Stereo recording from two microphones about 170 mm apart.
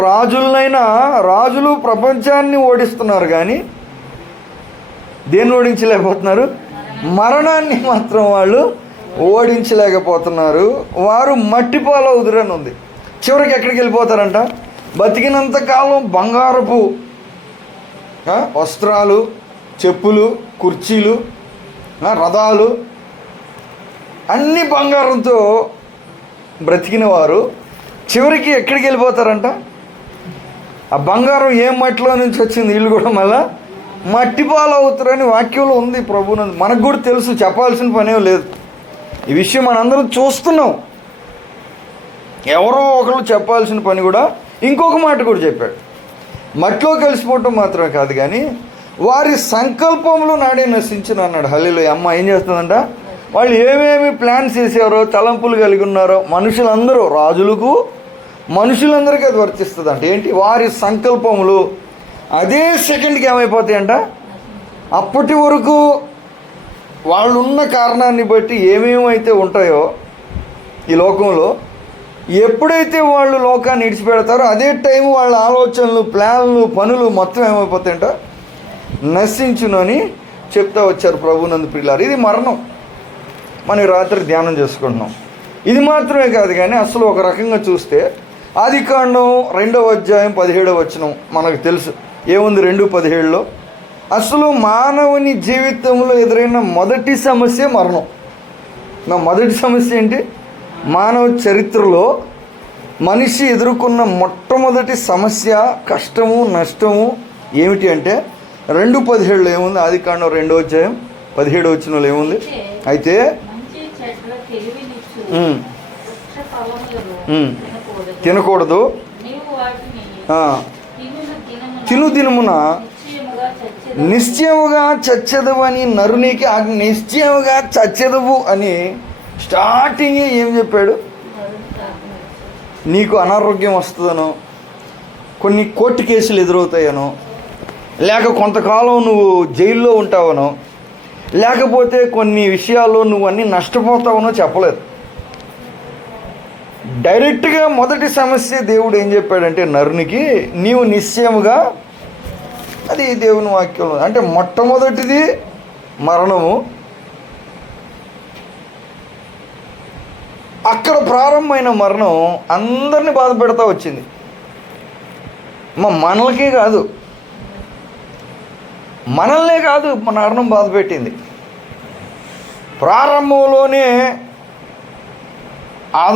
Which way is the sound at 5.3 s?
10° left (ahead or behind).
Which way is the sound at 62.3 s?
35° left (ahead or behind).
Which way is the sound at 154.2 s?
20° left (ahead or behind).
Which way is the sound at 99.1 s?
20° left (ahead or behind).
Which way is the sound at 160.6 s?
20° left (ahead or behind).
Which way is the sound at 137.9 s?
Centre (ahead or behind).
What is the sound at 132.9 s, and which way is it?
A man's voice, 15° left (ahead or behind).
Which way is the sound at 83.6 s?
10° left (ahead or behind).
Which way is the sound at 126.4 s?
20° left (ahead or behind).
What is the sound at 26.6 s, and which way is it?
A man's voice, 10° left (ahead or behind).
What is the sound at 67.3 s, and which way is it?
A man's voice, 25° left (ahead or behind).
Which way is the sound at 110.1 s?
15° left (ahead or behind).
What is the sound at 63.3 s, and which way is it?
A man's voice, 10° left (ahead or behind).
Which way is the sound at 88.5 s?
15° left (ahead or behind).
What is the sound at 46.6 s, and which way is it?
A man's voice, 20° left (ahead or behind).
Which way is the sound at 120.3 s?
15° left (ahead or behind).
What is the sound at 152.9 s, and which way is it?
A man's voice, 20° left (ahead or behind).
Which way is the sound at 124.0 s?
15° left (ahead or behind).